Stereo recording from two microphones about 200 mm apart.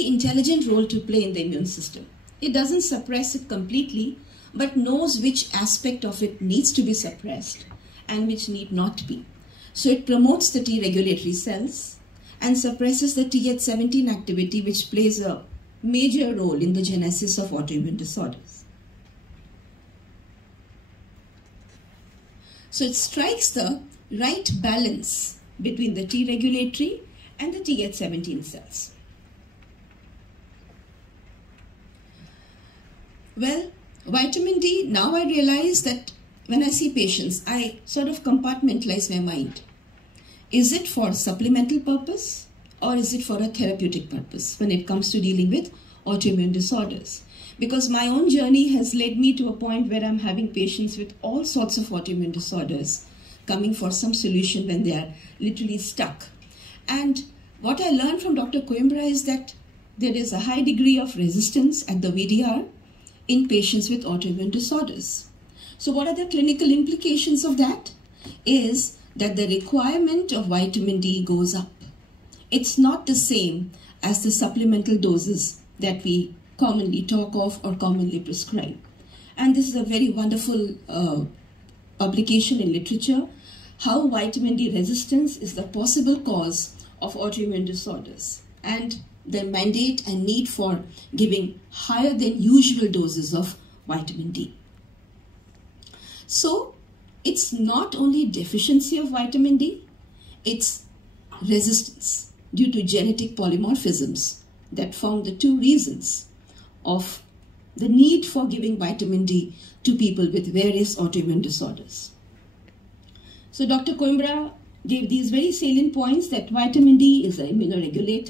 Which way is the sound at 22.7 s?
45° left (ahead or behind).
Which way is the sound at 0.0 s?
45° left (ahead or behind).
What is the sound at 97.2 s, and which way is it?
Speech, 45° left (ahead or behind).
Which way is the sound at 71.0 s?
45° left (ahead or behind).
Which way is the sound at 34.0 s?
45° left (ahead or behind).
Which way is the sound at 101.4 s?
45° left (ahead or behind).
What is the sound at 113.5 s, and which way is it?
Speech, 45° left (ahead or behind).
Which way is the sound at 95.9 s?
45° left (ahead or behind).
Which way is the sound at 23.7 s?
45° left (ahead or behind).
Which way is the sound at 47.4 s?
45° left (ahead or behind).